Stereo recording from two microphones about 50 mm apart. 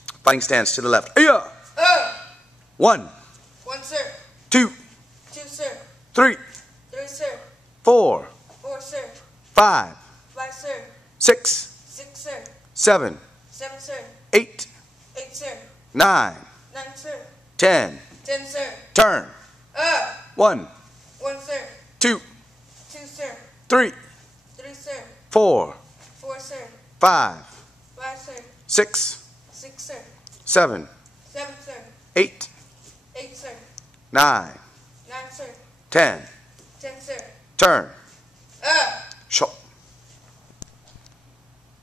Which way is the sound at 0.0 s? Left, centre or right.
Centre.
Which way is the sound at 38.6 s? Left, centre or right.
Centre.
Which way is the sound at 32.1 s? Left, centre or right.
Left.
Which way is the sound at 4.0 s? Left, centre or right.
Centre.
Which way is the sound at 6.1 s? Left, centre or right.
Centre.